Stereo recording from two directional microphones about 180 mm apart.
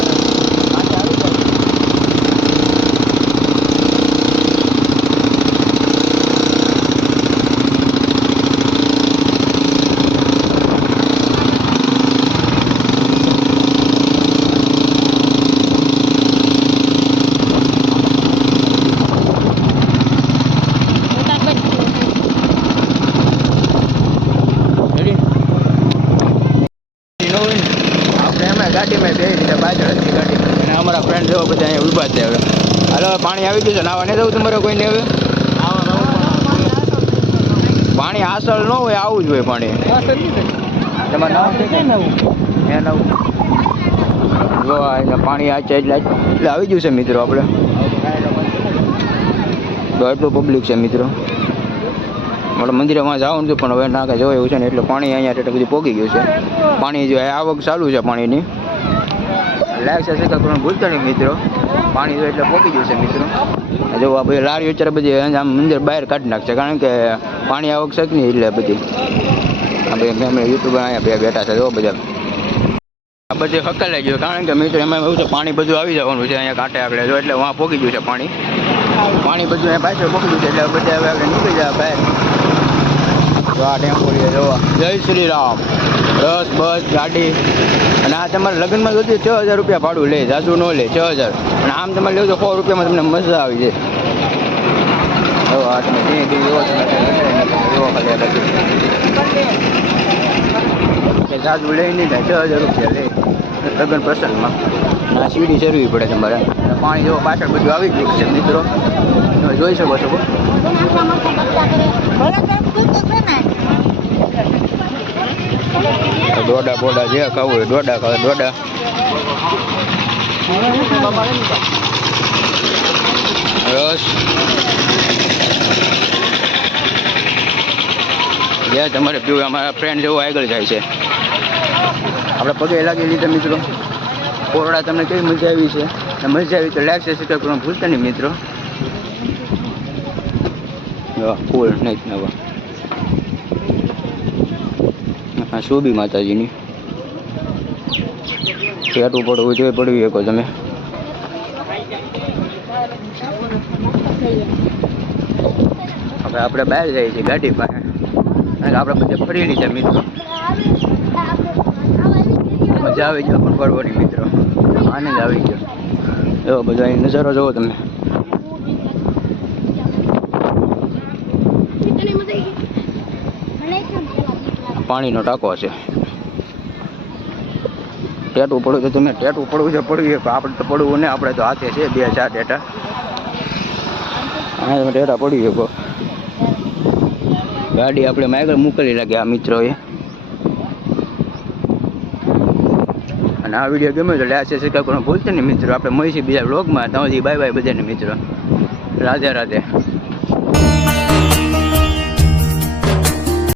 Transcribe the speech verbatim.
ગાડીમાં બે રીતે પાછળ હતી ગાડી અને અમારા ફ્રેન્ડ જેવો બધા અહીંયા ઊભા છે. હવે હાલો પાણી આવી ગયું છે. નાવા નહીં જવું તમારે કોઈને? હવે પાણી આસળ ન હોય આવું જ હોય પાણી. તમારે નાવું એ નવું જો પાણી આ છે એટલે એટલે આવી ગયું છે મિત્રો. આપણે તો એટલું પબ્લિક છે મિત્રો. આપણે મંદિરમાં જવાનું હતું પણ હવે નાખે જવાય એવું છે ને એટલે પાણી અહીંયા એટલે બધું પોગી ગયું છે. પાણી જો આવક ચાલુ છે પાણીની. લાઈક છે સબસ્ક્રાઇબ ભૂલતા નહીં મિત્રો. પાણી જો એટલે પોગી ગયું છે મિત્રો. જો આ બધી લારી અત્યારે બધી આમ મંદિર બહાર કાઢી નાખશે કારણ કે પાણી આવક છે નહીં એટલે બધી આ બધી અમે યુટ્યુબર અહીંયા બે બેઠા છે. જો બધા આ બધી હકલાઈ ગયું કારણ કે મિત્રો એમાં એવું છે પાણી બધું આવી જવાનું છે અહીંયા કાંઠે આગળ જો એટલે વहाँ પોગી ગયું છે પાણી. પાણી બધું અહીંયા પાછળ પોગી ગયું છે એટલે બધા હવે આપણે નીકળી જાય બહાર. તો આ ટેમ્પો જોવા જય શ્રી રામ બસ બસ ગાડી. અને આ તમારે લગ્નમાં જોતી છ હજાર રૂપિયા ભાડું લે જાજુ ન લે છ હજાર અને આમ તમારે લેવું તો સો રૂપિયામાં તમને મજા આવી જાય. હવે આ તમે જે જોવો ખાલી જાજુ લઈ નહીં થાય છ હજાર રૂપિયા લે લગ્ન પ્રસંગમાં. આ સીડી ચરવી પડે તમારે. પાણી જેવો પાછળ બધું આવી ગયું છે મિત્રો. તમે જોઈ શકો છો. ડોડા બોડા જે ખાવું હોય ડોડા ખાવે ડોડા. રસ જે તમારે પીવું અમારા ફ્રેન્ડ જેવો આગળ જાય છે. આપણે પગે લાગી લીધા મિત્રો. કોરડા તમને કેવી મજા આવી છે? મજા આવી તો લાઈક છે સબસ્ક્રાઇબ કરવાનું ભૂલતા નહીં મિત્રો. ફૂલ નહીં નવા હા શોભી માતાજીની પેટું પડવું જોઈએ પડવી શકો તમે. હવે આપણે બહાર જઈએ છીએ ગાડી પાસે કારણ કે આપણે બધે ફરી લીધા મિત્રો. મજા આવી ગયો પણ પડવાની મિત્રો. આનંદ આવી ગયો. એવો બધો અહીં નજારો જોવો તમે. પાણીનો ટાંકો છે. ટેટું પડવું તો તમે ટેટું પડવું છે પડવું આપણે તો પડવું ને આપણે તો હાથે છે બે ચાર ટેટા હા તમે ટેટા પડી શકો. ગાડી આપણે આગળ મોકલી લાગે આ મિત્રોએ. અને આ વિડીયો ગમે તો લાઈક સબસ્ક્રાઇબ કરવાનું ભૂલતા નહીં મિત્રો. આપણે મળીશું બીજા વ્લોગમાં. તમારી બાય બાય બધાને મિત્રો. રાધે રાધે.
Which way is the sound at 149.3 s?
30° left (ahead or behind).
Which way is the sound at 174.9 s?
Centre (ahead or behind).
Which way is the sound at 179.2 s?
20° right (ahead or behind).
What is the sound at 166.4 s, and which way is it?
Speech, centre (ahead or behind).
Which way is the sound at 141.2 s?
Centre (ahead or behind).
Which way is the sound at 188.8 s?
65° left (ahead or behind).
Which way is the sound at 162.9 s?
10° right (ahead or behind).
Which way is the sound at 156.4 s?
15° right (ahead or behind).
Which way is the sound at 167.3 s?
20° left (ahead or behind).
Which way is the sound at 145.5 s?
Centre (ahead or behind).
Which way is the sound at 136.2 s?
10° right (ahead or behind).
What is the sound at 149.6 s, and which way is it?
Speech, 15° left (ahead or behind).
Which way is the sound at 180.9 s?
10° right (ahead or behind).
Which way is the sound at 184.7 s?
10° right (ahead or behind).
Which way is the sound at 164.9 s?
10° right (ahead or behind).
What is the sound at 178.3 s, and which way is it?
Speech, 5° left (ahead or behind).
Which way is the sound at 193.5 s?
15° right (ahead or behind).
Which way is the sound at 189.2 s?
10° left (ahead or behind).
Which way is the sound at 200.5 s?
Centre (ahead or behind).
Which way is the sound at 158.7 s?
10° right (ahead or behind).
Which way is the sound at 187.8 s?
40° left (ahead or behind).